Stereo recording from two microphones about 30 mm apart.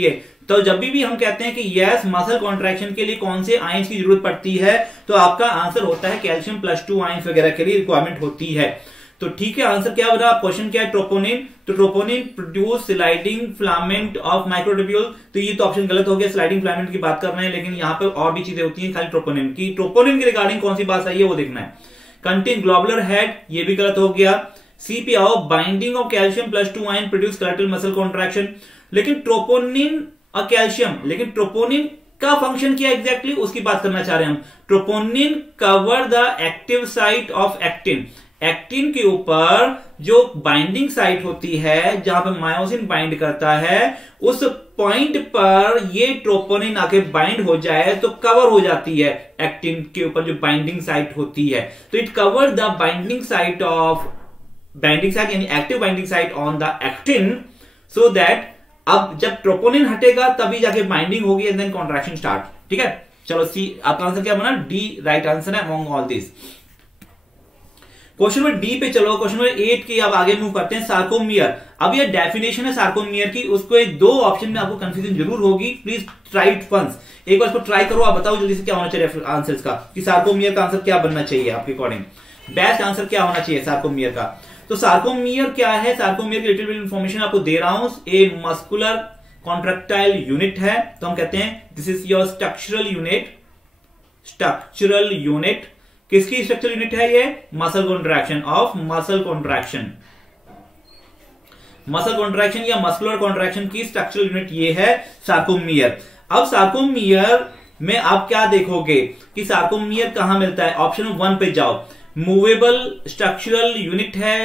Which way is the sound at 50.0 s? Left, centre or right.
Left.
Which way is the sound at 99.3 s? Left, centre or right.
Centre.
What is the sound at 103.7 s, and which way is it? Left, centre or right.
Speech, left.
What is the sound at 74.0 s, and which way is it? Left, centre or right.
Speech, centre.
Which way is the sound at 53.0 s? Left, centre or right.
Left.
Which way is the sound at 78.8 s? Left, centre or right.
Centre.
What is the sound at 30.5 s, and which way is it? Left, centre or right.
Speech, left.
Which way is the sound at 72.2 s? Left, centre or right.
Left.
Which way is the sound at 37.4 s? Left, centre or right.
Left.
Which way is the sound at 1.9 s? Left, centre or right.
Centre.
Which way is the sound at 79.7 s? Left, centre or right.
Left.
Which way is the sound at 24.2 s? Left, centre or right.
Centre.